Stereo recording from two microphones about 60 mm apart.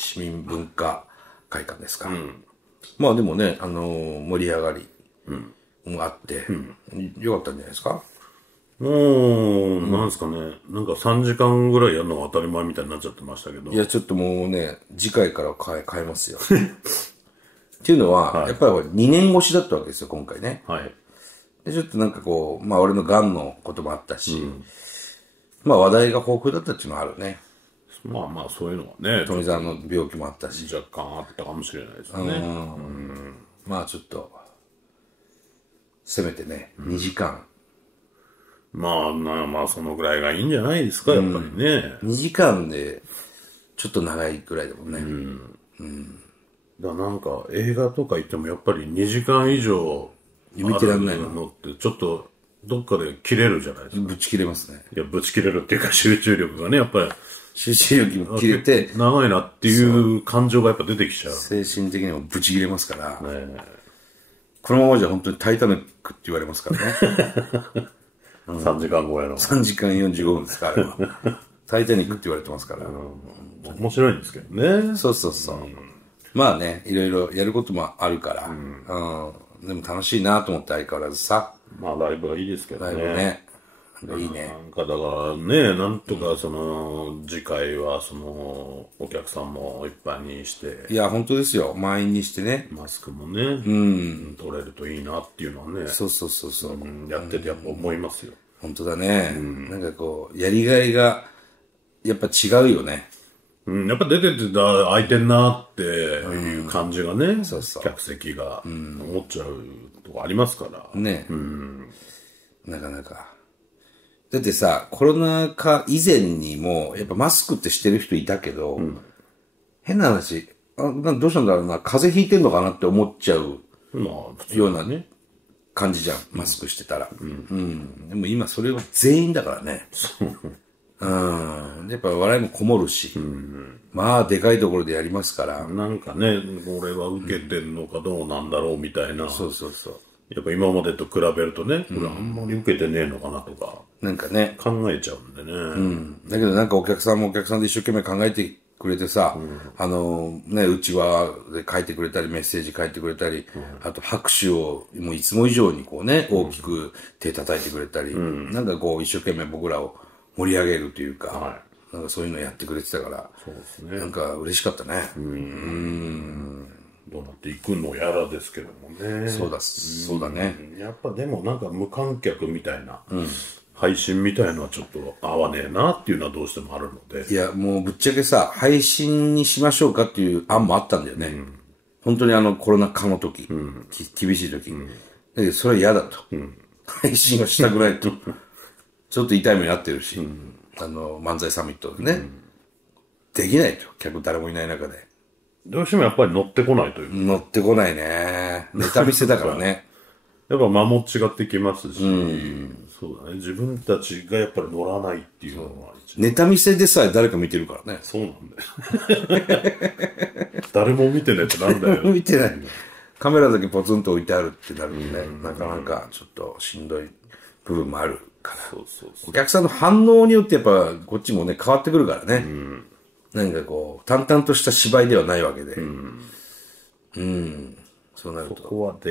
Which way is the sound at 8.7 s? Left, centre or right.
Right.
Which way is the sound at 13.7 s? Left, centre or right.
Left.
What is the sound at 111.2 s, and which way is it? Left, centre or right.
Speech, right.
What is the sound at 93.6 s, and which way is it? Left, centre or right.
Speech, left.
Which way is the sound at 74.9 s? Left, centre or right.
Left.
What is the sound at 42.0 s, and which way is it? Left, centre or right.
Speech, left.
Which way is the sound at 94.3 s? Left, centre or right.
Right.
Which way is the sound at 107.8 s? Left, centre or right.
Right.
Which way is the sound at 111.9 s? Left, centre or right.
Left.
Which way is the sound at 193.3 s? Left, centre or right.
Left.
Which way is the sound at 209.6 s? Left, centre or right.
Left.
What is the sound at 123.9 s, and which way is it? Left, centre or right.
Speech, right.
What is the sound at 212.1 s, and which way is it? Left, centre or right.
Speech, left.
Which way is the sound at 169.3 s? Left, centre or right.
Left.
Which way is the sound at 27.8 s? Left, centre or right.
Right.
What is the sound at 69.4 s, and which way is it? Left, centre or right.
Speech, left.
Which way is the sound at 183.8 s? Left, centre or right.
Left.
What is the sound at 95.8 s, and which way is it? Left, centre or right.
Speech, left.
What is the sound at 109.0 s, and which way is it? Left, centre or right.
Speech, right.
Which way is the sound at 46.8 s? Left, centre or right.
Right.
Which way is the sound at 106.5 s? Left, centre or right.
Right.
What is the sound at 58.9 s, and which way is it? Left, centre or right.
Speech, right.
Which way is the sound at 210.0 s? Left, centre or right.
Left.